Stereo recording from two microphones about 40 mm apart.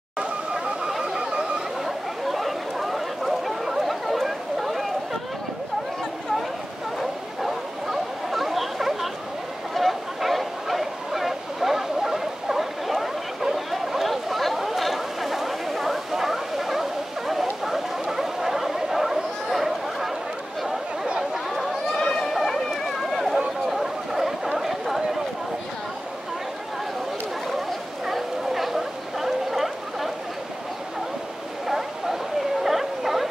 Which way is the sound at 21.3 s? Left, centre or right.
Centre.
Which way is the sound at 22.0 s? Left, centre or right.
Centre.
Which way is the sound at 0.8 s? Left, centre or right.
Centre.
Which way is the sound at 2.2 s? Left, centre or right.
Centre.